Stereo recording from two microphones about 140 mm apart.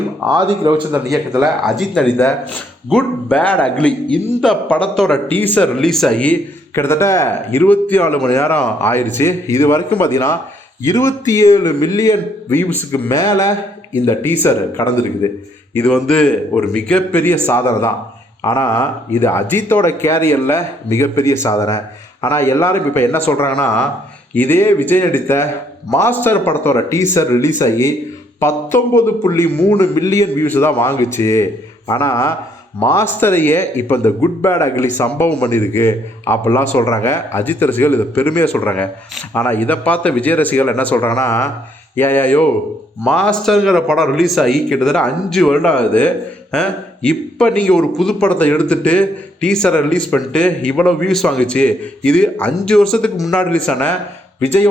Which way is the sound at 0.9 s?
20° right (ahead or behind).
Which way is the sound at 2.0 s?
15° left (ahead or behind).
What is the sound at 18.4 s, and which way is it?
A man's voice, 20° left (ahead or behind).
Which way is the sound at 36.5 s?
15° left (ahead or behind).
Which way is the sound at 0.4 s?
40° right (ahead or behind).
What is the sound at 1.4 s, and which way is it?
Speech, centre (ahead or behind).